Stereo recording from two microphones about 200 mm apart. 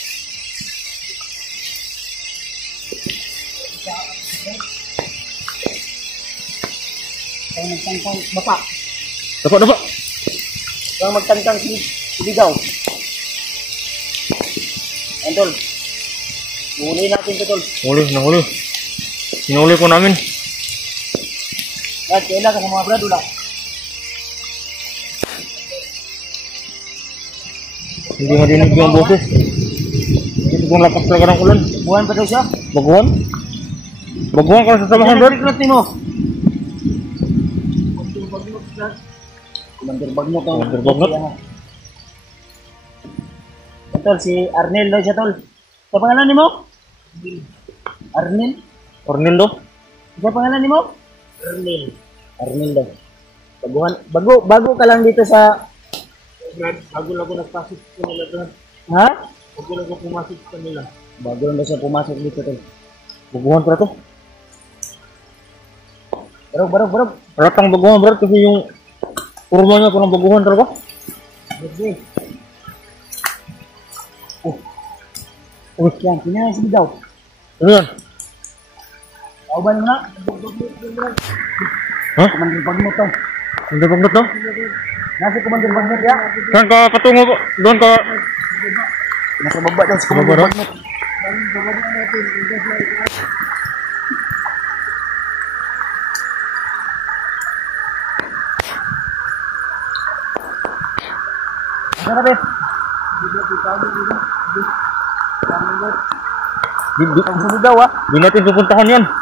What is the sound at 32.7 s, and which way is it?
A man's voice, 15° left (ahead or behind).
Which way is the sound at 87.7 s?
30° left (ahead or behind).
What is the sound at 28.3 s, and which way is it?
A man's voice, 10° left (ahead or behind).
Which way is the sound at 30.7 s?
15° left (ahead or behind).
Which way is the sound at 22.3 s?
Centre (ahead or behind).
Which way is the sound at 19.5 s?
10° left (ahead or behind).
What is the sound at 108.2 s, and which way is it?
Speech, 35° left (ahead or behind).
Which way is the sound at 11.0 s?
10° left (ahead or behind).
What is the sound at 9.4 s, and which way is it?
Speech, 25° left (ahead or behind).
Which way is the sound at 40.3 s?
5° left (ahead or behind).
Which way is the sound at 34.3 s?
15° left (ahead or behind).